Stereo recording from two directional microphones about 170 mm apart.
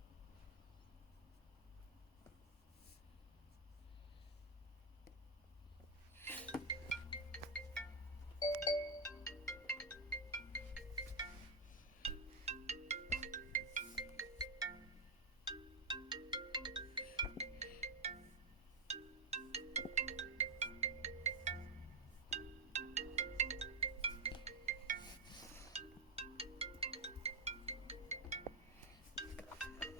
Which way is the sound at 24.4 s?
50° right (ahead or behind).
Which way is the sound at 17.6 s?
40° right (ahead or behind).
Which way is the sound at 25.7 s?
35° right (ahead or behind).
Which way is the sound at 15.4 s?
25° right (ahead or behind).